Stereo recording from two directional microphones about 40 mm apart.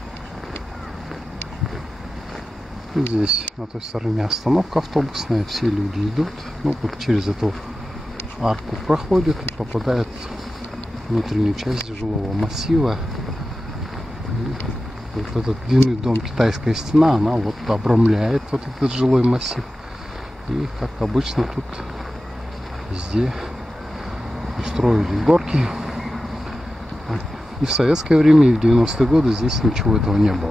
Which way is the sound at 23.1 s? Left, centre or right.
Centre.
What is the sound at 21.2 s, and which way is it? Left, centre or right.
Speech, centre.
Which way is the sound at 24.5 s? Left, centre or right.
Centre.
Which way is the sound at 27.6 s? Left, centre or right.
Centre.